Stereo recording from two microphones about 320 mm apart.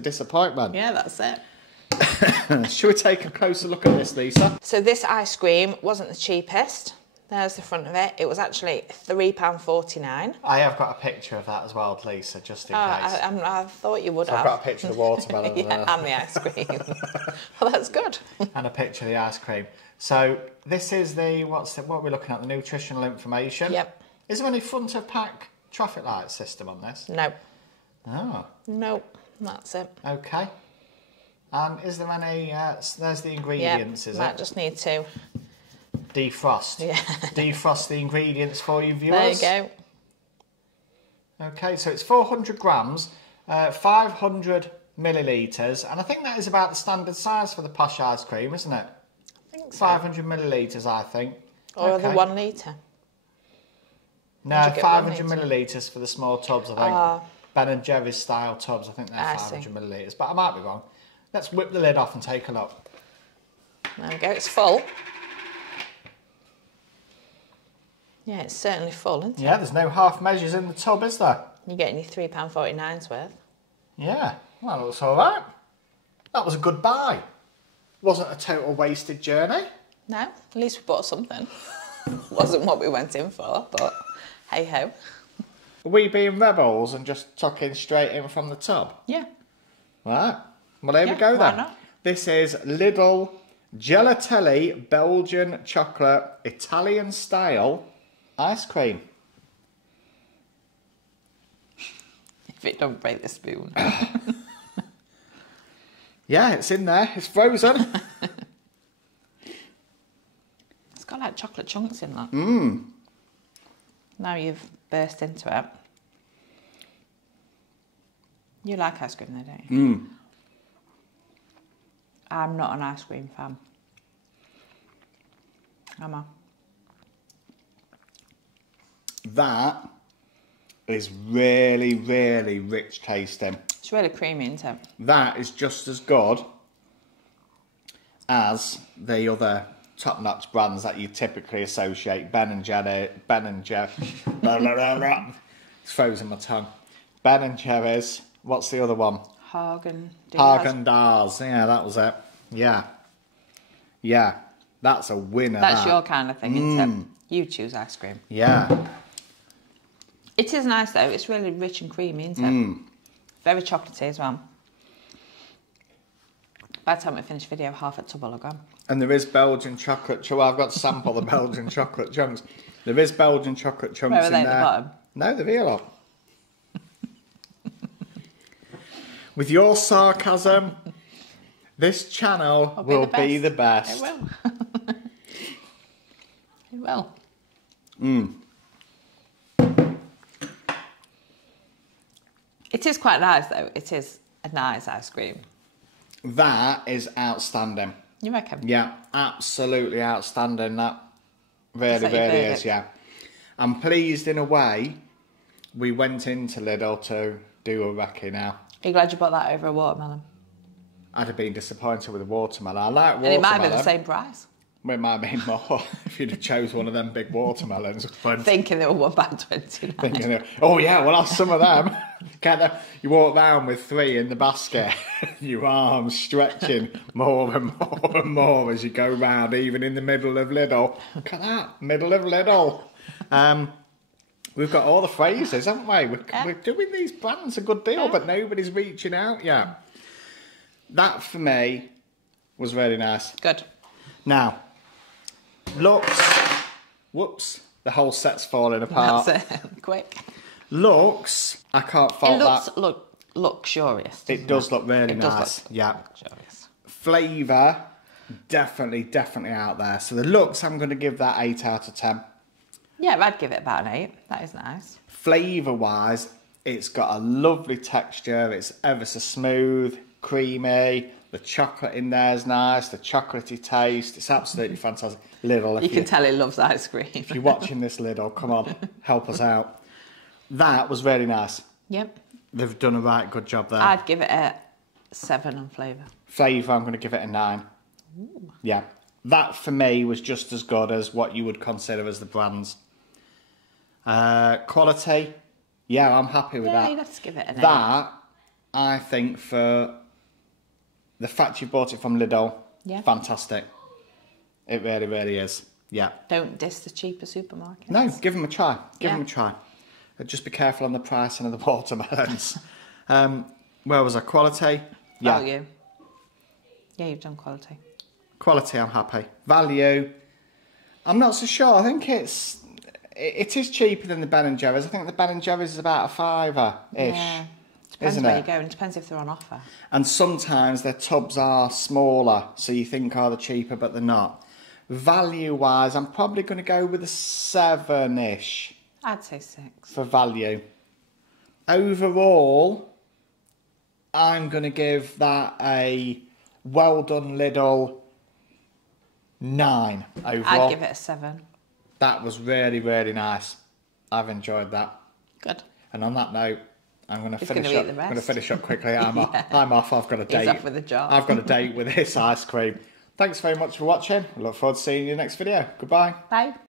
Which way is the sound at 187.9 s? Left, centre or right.
Left.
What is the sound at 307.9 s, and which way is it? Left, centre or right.
Speech, left.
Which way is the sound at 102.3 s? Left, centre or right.
Right.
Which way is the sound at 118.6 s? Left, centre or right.
Right.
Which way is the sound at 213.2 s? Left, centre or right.
Right.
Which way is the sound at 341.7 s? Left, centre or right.
Left.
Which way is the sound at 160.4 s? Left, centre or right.
Right.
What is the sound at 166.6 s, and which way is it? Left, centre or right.
Speech, right.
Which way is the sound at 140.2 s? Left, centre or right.
Left.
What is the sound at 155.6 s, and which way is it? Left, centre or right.
Speech, right.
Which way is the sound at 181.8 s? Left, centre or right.
Left.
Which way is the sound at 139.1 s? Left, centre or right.
Left.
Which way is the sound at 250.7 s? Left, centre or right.
Left.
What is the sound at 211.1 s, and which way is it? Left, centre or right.
Speech, left.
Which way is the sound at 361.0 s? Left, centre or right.
Left.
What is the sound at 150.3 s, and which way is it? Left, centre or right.
Speech, left.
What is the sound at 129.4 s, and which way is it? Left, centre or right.
Speech, left.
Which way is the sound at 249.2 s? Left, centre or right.
Right.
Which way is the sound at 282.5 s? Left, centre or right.
Left.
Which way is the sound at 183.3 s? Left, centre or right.
Left.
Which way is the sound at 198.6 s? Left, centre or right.
Left.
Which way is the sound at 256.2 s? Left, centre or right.
Right.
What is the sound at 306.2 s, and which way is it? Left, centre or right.
Speech, right.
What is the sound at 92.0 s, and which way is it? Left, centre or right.
Speech, left.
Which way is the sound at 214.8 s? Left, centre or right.
Left.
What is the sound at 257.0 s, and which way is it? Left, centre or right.
Speech, left.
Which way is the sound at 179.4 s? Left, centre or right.
Left.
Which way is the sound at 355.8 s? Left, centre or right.
Left.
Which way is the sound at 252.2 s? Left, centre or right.
Right.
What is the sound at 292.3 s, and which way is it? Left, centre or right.
Speech, left.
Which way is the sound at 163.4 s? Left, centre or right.
Right.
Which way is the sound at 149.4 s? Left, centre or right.
Right.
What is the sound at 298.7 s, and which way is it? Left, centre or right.
Speech, left.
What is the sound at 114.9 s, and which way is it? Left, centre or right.
Speech, right.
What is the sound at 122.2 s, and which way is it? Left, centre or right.
Speech, right.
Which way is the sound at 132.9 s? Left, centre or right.
Left.